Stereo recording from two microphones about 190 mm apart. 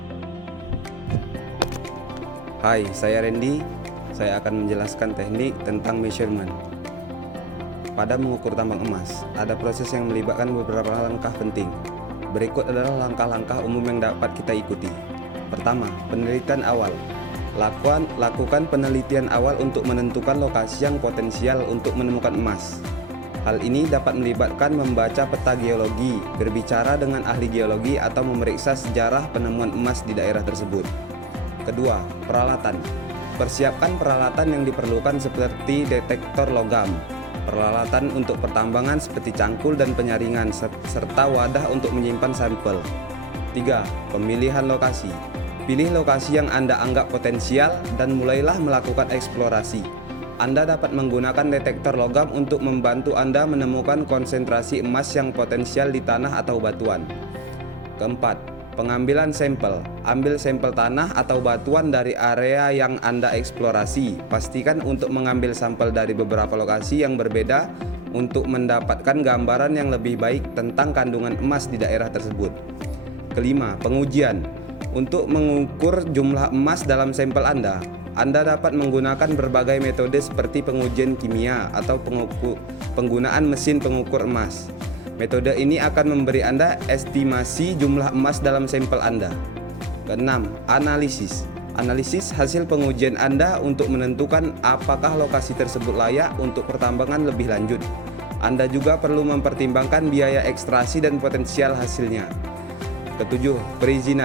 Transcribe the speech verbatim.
Hai, saya Randy. Saya akan menjelaskan teknik tentang measurement. Pada mengukur tambang emas, ada proses yang melibatkan beberapa langkah penting. Berikut adalah langkah-langkah umum yang dapat kita ikuti. Pertama, penelitian awal. Lakukan, lakukan penelitian awal untuk menentukan lokasi yang potensial untuk menemukan emas. Hal ini dapat melibatkan membaca peta geologi, berbicara dengan ahli geologi, atau memeriksa sejarah penemuan emas di daerah tersebut. Kedua, peralatan. Persiapkan peralatan yang diperlukan seperti detektor logam, peralatan untuk pertambangan seperti cangkul dan penyaringan, serta wadah untuk menyimpan sampel. Tiga, pemilihan lokasi. Pilih lokasi yang Anda anggap potensial dan mulailah melakukan eksplorasi. Anda dapat menggunakan detektor logam untuk membantu Anda menemukan konsentrasi emas yang potensial di tanah atau batuan. Keempat, pengambilan sampel. Ambil sampel tanah atau batuan dari area yang Anda eksplorasi. Pastikan untuk mengambil sampel dari beberapa lokasi yang berbeda untuk mendapatkan gambaran yang lebih baik tentang kandungan emas di daerah tersebut. Kelima, pengujian. Untuk mengukur jumlah emas dalam sampel Anda, Anda dapat menggunakan berbagai metode seperti pengujian kimia atau pengukur, penggunaan mesin pengukur emas. Metode ini akan memberi Anda estimasi jumlah emas dalam sampel Anda. Keenam, analisis. Analisis hasil pengujian Anda untuk menentukan apakah lokasi tersebut layak untuk pertambangan lebih lanjut. Anda juga perlu mempertimbangkan biaya ekstraksi dan potensial hasilnya. Ketujuh, perizinan.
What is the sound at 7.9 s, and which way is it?
Speech, 70° right (ahead or behind).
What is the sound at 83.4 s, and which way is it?
Speech, 70° right (ahead or behind).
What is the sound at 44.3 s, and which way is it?
A man's voice, 70° right (ahead or behind).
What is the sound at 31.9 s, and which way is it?
Speech, 70° right (ahead or behind).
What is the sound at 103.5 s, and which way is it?
Speech, 70° right (ahead or behind).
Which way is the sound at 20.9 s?
70° right (ahead or behind).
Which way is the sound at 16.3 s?
70° right (ahead or behind).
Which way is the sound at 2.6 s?
65° right (ahead or behind).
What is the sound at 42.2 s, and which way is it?
A man's voice, 75° right (ahead or behind).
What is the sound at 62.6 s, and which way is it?
Speech, 70° right (ahead or behind).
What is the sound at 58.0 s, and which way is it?
A man's voice, 65° right (ahead or behind).